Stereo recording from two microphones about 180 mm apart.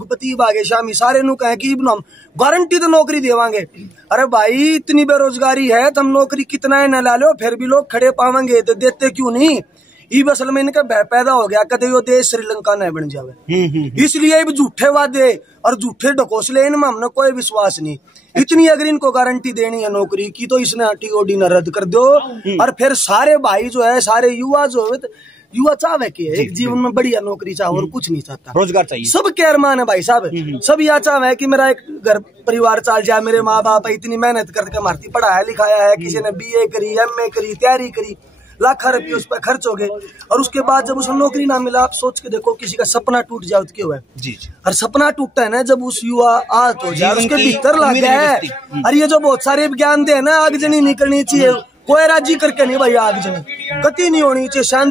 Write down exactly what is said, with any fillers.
पतीब आगे शामी सारे नु कहे कि हम गारंटी तो नौकरी देवांगे। अरे भाई इतनी बेरोजगारी है, तुम नौकरी कितना है न ला लो, फिर भी लोग खड़े पावेंगे तो देते क्यों नहीं। ये असल में इनका भय पैदा हो गया, कदे यो देश श्रीलंका न बन जावे, इसलिए झूठे वादे और झूठे ढकोसले इनमें हमने कोई विश्वास नहीं। इतनी अगर इनको गारंटी देनी है नौकरी की तो इसने टीओडी न रद्द कर दो। और फिर सारे भाई जो है, सारे युवा जो है, युवा चाहे कि एक जीवन में बढ़िया नौकरी चाहे और कुछ नहीं चाहता, रोजगार चाहिए। सब के अरमान है भाई साहब, सब यह चाहे कि मेरा एक घर परिवार चल जाए, मेरे माँ बाप इतनी मेहनत करके मारती पढ़ाया लिखाया है, किसी ने बी ए करी, एम ए करी, तैयारी करी, लाखों रुपये उस पर खर्च हो गए और उसके बाद जब उसे नौकरी ना मिला, आप सोच के देखो किसी का सपना टूट जाए तो क्यों है जी। और सपना टूटता है ना जब उस युवा आहत हो जाए, उसके भीतर लग गया है। और ये जो बहुत सारे ज्ञान दे ना, आगजनी नहीं करनी चाहिए, कोई राजी करके नहीं भाई, आगजनी गति नहीं होनी चाहिए, शांति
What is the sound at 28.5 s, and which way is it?
Speech, 45° right (ahead or behind).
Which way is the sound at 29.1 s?
5° right (ahead or behind).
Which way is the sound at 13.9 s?
5° right (ahead or behind).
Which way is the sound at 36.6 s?
10° right (ahead or behind).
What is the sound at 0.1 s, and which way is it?
A man's voice, 5° right (ahead or behind).